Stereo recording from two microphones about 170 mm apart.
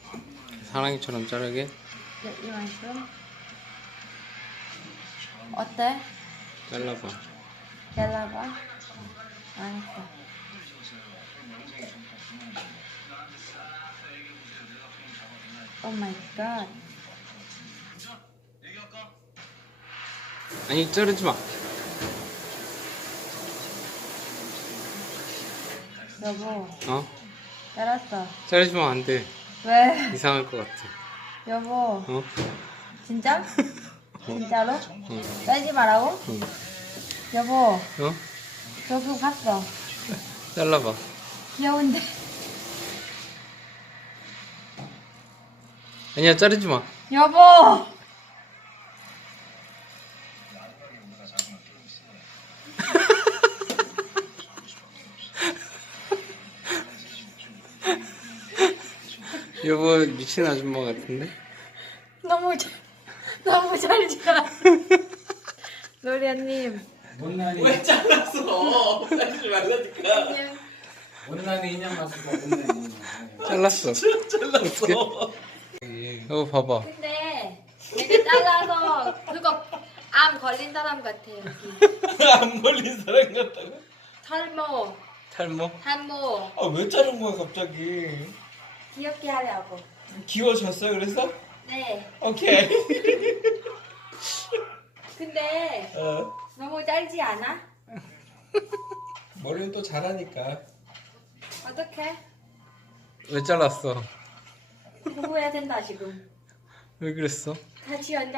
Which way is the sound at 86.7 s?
40° left (ahead or behind).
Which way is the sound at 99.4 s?
55° left (ahead or behind).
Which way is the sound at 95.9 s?
55° left (ahead or behind).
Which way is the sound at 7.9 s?
20° right (ahead or behind).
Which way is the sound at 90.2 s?
45° left (ahead or behind).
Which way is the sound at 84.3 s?
Centre (ahead or behind).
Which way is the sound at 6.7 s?
5° right (ahead or behind).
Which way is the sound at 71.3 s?
Centre (ahead or behind).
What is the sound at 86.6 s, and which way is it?
A man's voice, 40° left (ahead or behind).